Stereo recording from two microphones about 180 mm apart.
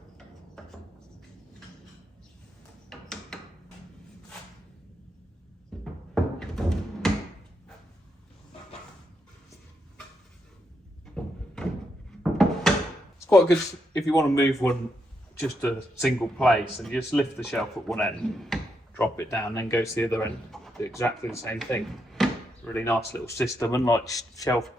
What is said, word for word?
It's quite good if you want to move one just a single place, and you just lift the shelf at one end, drop it down, then go to the other end, do exactly the same thing. Really nice little system, unlike shelf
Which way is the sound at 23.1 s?
15° left (ahead or behind).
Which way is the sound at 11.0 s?
5° left (ahead or behind).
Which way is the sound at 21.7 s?
5° left (ahead or behind).